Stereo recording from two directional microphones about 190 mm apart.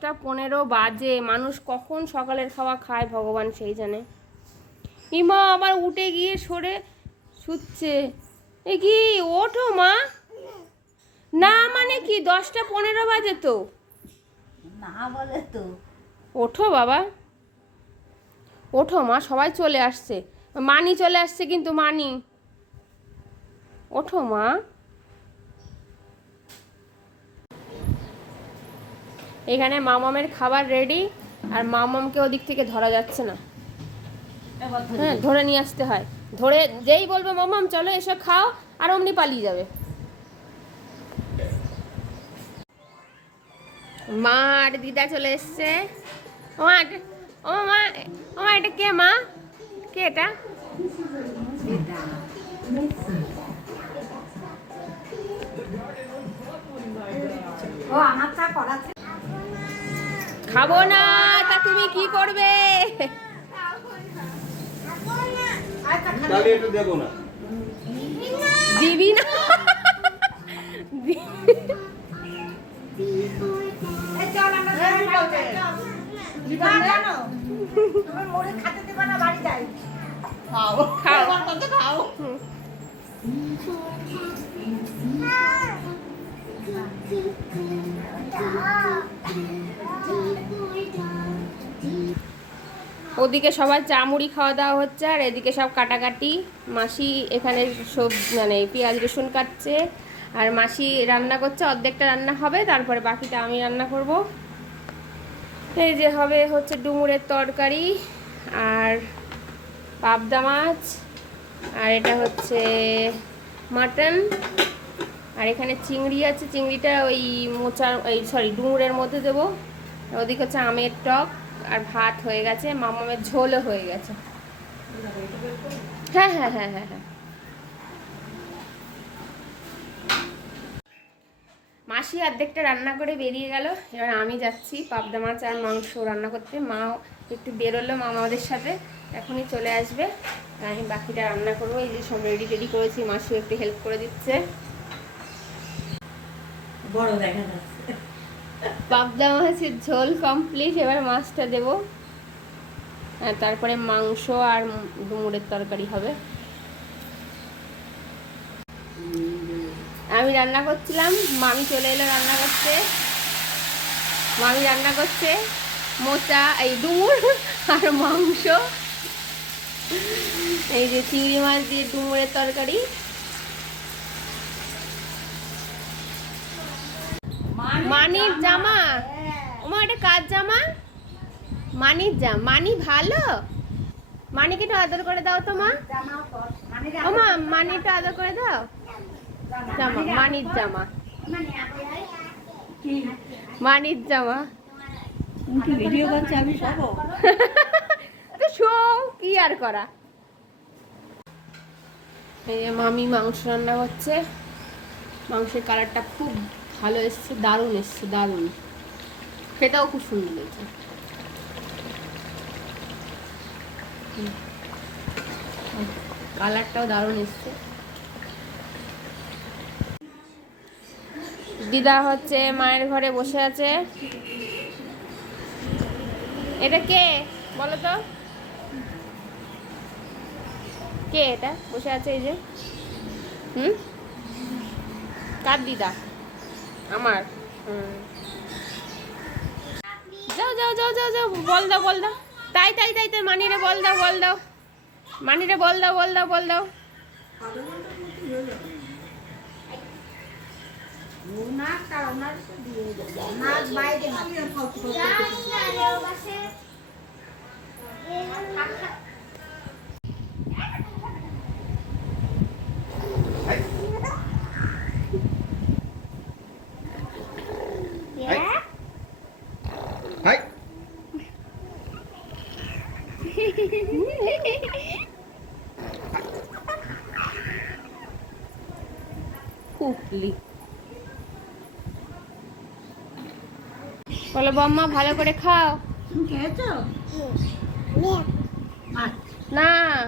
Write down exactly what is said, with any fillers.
দশটা পনেরো বাজে, মানুষ কখন সকালের খাওয়া খায় ভগবান সেই জানে। ইমা আবার উঠে গিয়ে সরে শুচ্ছে। এ কি ওঠো মা। না মানে কি দশটা পনেরো বাজে তো না বলে তো। ওঠো বাবা, ওঠো মা, সবাই চলে আসছে। মানি চলে আসছে কিন্তু মানি, ওঠো মা। এখানে মামামের খাবার রেডি, আর মামামকে ওদিক থেকে ধরা যাচ্ছে না। হ্যাঁ ধরে নিয়ে আসতে হয়, ধরে যেই বলবে মামাম চলো এসে খাও, আর অমনি পালিয়ে যাবে। মা আর দিদা চলে এসছে। ও মা, ও মা, ও মা এটা কে মা? কে এটা? ও আমার চা করাচ্ছে। খাবো না, তা তুমি কি করবে? দিবি না? ওদিকে সবার চা মুড়ি খাওয়া দাওয়া হচ্ছে, আর এদিকে সব কাটাকাটি। মাসি এখানে সব মানে পেঁয়াজ রসুন কাটছে, আর মাসি রান্না করছে। অর্ধেকটা রান্না হবে, তারপরে বাকিটা আমি রান্না করব। এই যে হবে হচ্ছে ডুমুরের তরকারি আর পাবদা মাছ, আর এটা হচ্ছে মাটন, আর এখানে চিংড়ি আছে। চিংড়িটা ওই মোচার এই সরি ডুমুরের মধ্যে দেবো। ওদিকে হচ্ছে আমের টক, আর ভাত হয়ে গেছে, মামামের ঝোলও হয়ে গেছে। হ্যাঁ হ্যাঁ হ্যাঁ হ্যাঁ হ্যাঁ মাসি অর্ধেকটা রান্না করে বেরিয়ে গেল। এবার আমি যাচ্ছি পাবদা মাছ আর মাংস রান্না করতে। মা একটু বেরোলো মা আমাদের সাথে, এখনই চলে আসবে। আমি বাকিটা রান্না করবো। এই যে সব রেডি টেডি করেছি, মাসিও একটু হেল্প করে দিচ্ছে। বড় দেখা যাচ্ছে। পাবদা মাছের ঝোল কমপ্লিট, এবার মাছটা দেব, আর তারপরে মাংস আর ডুমুরের তরকারি হবে। আমি রান্না করছিলাম, মামি চলে এলো রান্না করতে। মামি রান্না করছে মোচা এই ডুমুর আর মাংস। এই যে চিংড়ি মাছ দিয়ে ডুমুরের তরকারি। মানির জামা, ওমা এটা কার জামা? মানির জামা। মানি ভালো, মানিকে একটু আদর করে দাও তো মা। ওমা মানিটা আদর করে দাও। জামা মানির জামা, মানির জামা। ভিডিও করছি আমি সব তো শো কি আর করা। এই যে মামি মাংস রান্না করছে। মাংসের কালারটা খুব ভালো এসছে, দারুণ এসছে, দারুণ। খেতেও খুব সুন্দর হয়েছে। কালারটাও দারুণ এসছে। দিদা হচ্ছে মায়ের ঘরে বসে আছে। এটা কে বলো তো? কে এটা বসে আছে? এই যে হুম কার দিদা? আমার। হুম যাও যাও যাও যাও যাও, বল দাও বল দাও। তাই তাই তাই তাই মানিরে বল দাও বল দাও, মানিরে বল দাও বল দাও বল দাও। কুকলি বলো বম্মা ভালো করে খাও। খেয়েছো না?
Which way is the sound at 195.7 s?
35° left (ahead or behind).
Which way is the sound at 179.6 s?
15° right (ahead or behind).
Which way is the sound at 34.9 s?
15° right (ahead or behind).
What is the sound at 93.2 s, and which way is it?
A woman's voice, 10° right (ahead or behind).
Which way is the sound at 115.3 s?
10° right (ahead or behind).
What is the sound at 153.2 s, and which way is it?
A woman's voice, 15° right (ahead or behind).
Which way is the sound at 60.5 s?
10° right (ahead or behind).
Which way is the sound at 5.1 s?
5° right (ahead or behind).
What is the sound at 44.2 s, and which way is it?
A woman's voice, 10° right (ahead or behind).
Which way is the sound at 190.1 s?
10° right (ahead or behind).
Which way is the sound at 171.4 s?
15° right (ahead or behind).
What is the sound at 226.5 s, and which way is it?
A woman's voice, 15° right (ahead or behind).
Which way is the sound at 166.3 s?
10° right (ahead or behind).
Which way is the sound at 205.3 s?
30° right (ahead or behind).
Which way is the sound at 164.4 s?
15° right (ahead or behind).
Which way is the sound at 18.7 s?
10° right (ahead or behind).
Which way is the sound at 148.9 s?
25° right (ahead or behind).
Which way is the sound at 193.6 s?
10° right (ahead or behind).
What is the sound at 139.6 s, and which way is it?
A woman's voice, 5° right (ahead or behind).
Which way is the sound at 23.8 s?
5° right (ahead or behind).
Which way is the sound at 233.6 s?
25° right (ahead or behind).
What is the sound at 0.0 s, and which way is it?
Speech, 10° right (ahead or behind).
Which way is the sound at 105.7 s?
15° right (ahead or behind).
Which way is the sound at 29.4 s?
10° right (ahead or behind).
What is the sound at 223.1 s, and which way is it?
A woman's voice, 20° right (ahead or behind).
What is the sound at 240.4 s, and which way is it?
A woman's voice, 10° right (ahead or behind).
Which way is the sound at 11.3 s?
5° right (ahead or behind).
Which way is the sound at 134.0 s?
10° right (ahead or behind).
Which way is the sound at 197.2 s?
10° right (ahead or behind).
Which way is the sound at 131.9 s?
10° right (ahead or behind).